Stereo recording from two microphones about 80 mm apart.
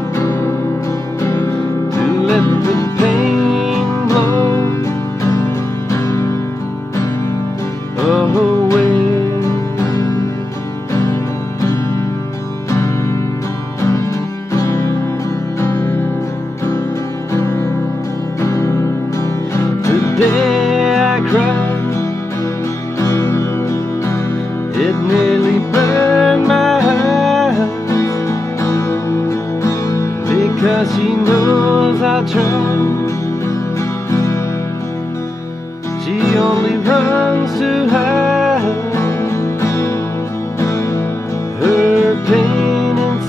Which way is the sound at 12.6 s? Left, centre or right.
Left.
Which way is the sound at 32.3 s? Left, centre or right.
Left.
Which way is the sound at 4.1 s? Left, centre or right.
Left.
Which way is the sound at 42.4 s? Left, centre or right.
Centre.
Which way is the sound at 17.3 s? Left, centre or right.
Left.